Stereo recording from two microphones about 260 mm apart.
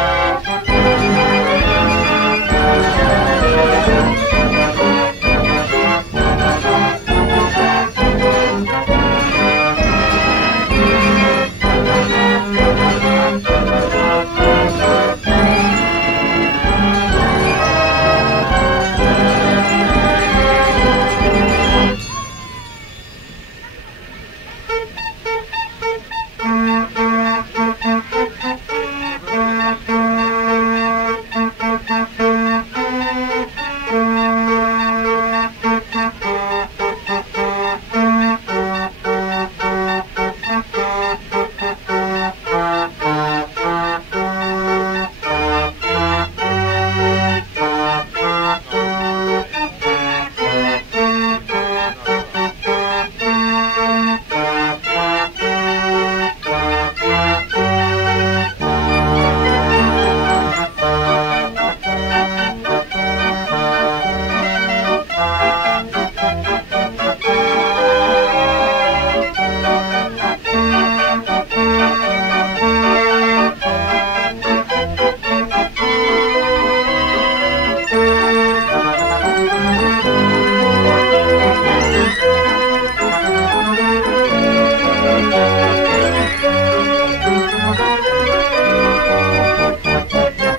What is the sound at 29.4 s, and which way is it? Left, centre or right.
Music, right.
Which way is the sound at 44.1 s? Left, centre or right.
Centre.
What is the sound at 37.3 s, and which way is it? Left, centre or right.
Organ, right.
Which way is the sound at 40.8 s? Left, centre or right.
Centre.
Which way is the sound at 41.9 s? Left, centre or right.
Centre.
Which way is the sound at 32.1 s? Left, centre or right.
Right.